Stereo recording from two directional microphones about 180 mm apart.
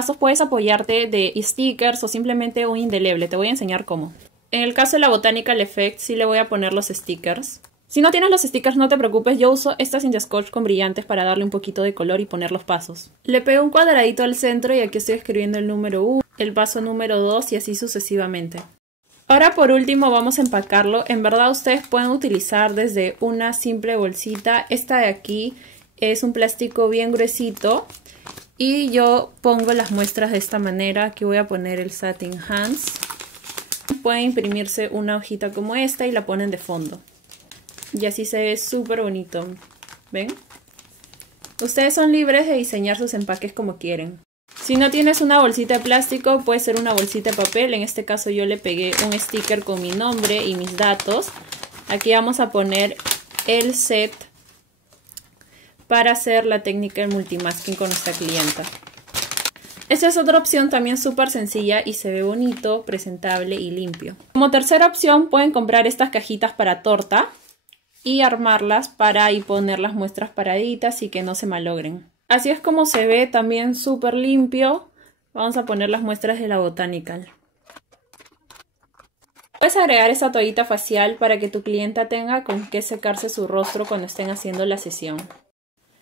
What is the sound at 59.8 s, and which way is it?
Speech, 40° right (ahead or behind).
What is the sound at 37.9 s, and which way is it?
Speech, 40° right (ahead or behind).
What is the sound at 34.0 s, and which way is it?
Speech, 40° right (ahead or behind).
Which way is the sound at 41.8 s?
45° right (ahead or behind).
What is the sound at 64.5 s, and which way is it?
Speech, 35° right (ahead or behind).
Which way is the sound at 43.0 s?
45° right (ahead or behind).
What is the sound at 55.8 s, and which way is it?
Speech, 45° right (ahead or behind).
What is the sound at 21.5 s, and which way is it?
Speech, 45° right (ahead or behind).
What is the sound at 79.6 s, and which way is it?
Speech, 35° right (ahead or behind).